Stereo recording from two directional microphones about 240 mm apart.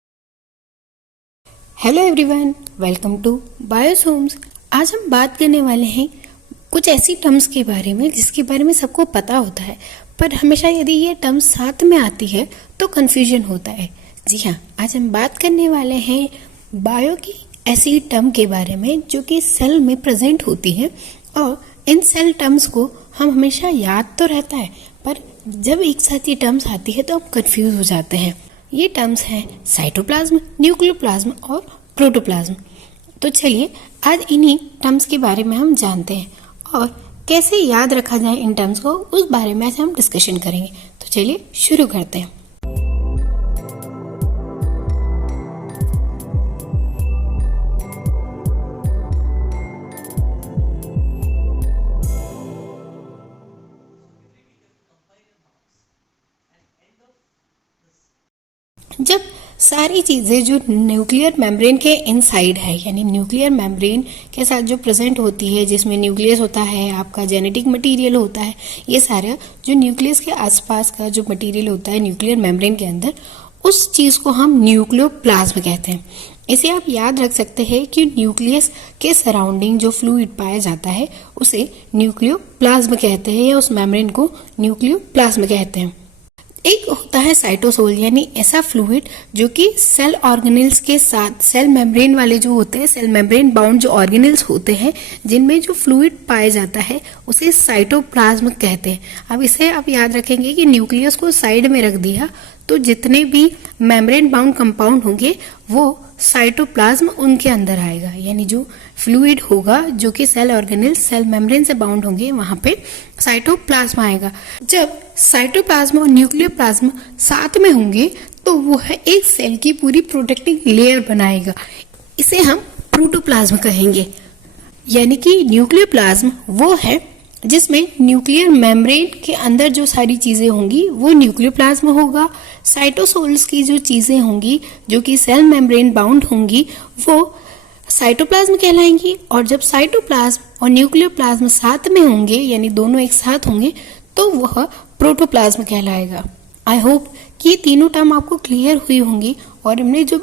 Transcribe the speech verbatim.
Hello everyone, welcome to BIOS Holmes. आज हम बात करने वाले हैं कुछ ऐसी टर्म्स के बारे में जिसके बारे में सबको पता होता है, पर हमेशा यदि ये टर्म्स साथ में आती है तो कन्फ्यूजन होता है। जी हाँ, आज हम बात करने वाले हैं बायो की ऐसी टर्म के बारे में जो कि सेल में प्रेजेंट होती है, और इन सेल टर्म्स को हम हमेशा याद तो रहता है, पर जब एक साथ ये टर्म्स आती है तो हम कंफ्यूज हो जाते हैं। ये टर्म्स हैं साइटोप्लाज्म, न्यूक्लियोप्लाज्म और प्रोटोप्लाज्म। तो चलिए आज इन्हीं टर्म्स के बारे में हम जानते हैं और कैसे याद रखा जाए इन टर्म्स को, उस बारे में आज हम डिस्कशन करेंगे। तो चलिए शुरू करते हैं। जब सारी चीज़ें जो न्यूक्लियर मेम्ब्रेन के इनसाइड है, यानी न्यूक्लियर मेम्ब्रेन के साथ जो प्रेजेंट होती है, जिसमें न्यूक्लियस होता है, आपका जेनेटिक मटेरियल होता है, ये सारा जो न्यूक्लियस के आसपास का जो मटेरियल होता है न्यूक्लियर मेम्ब्रेन के अंदर, उस चीज़ को हम न्यूक्लियोप्लाज्म कहते हैं। इसे आप याद रख सकते हैं कि न्यूक्लियस के सराउंडिंग जो फ्लूइड पाया जाता है उसे न्यूक्लियोप्लाज्म कहते हैं, या उस मेम्ब्रेन को न्यूक्लियोप्लाज्म कहते हैं। एक होता है साइटोसोल, यानी ऐसा फ्लूइड जो कि सेल ऑर्गेनेल्स के साथ, सेल मेम्ब्रेन वाले जो होते हैं, सेल मेम्ब्रेन बाउंड जो ऑर्गेनेल्स होते हैं जिनमें जो फ्लूइड पाया जाता है उसे साइटोप्लाज्म कहते हैं। अब इसे आप याद रखेंगे कि न्यूक्लियस को साइड में रख दिया तो जितने भी मेम्ब्रेन बाउंड कंपाउंड होंगे वो साइटोप्लाज्म उनके अंदर आएगा, यानी जो फ्लूइड होगा जो कि सेल ऑर्गेनेल सेल मेम्ब्रेन से बाउंड होंगे वहां पे साइटोप्लाज्म आएगा। जब साइटोप्लाज्म और न्यूक्लियोप्लाज्म साथ में होंगे तो वो है एक सेल की पूरी प्रोटेक्टिंग लेयर बनाएगा। इसे हम प्रोटोप्लाज्म कहेंगे। यानी कि न्यूक्लियोप्लाज्म वो है जिसमें न्यूक्लियर मेम्ब्रेन के अंदर जो सारी चीजें होंगी वो न्यूक्लियोप्लाज्म होगा। साइटोसोल्स की जो चीजें होंगी जो कि सेल मेम्ब्रेन बाउंड होंगी वो साइटोप्लाज्म कहलाएंगी। और जब साइटोप्लाज्म और न्यूक्लियोप्लाज्म साथ में होंगे, यानी दोनों एक साथ होंगे, तो वह प्रोटोप्लाज्म कहलाएगा। आई होप कि ये तीनों टर्म आपको क्लियर हुई होंगी, और हमने जो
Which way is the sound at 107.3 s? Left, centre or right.
Right.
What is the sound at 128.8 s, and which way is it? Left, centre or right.
A woman's voice, right.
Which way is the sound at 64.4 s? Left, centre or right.
Right.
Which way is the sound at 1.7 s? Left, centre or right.
Right.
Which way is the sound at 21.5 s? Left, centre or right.
Right.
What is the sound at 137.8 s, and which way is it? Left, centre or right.
A woman's voice, right.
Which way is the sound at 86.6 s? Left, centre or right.
Right.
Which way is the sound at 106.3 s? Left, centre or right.
Right.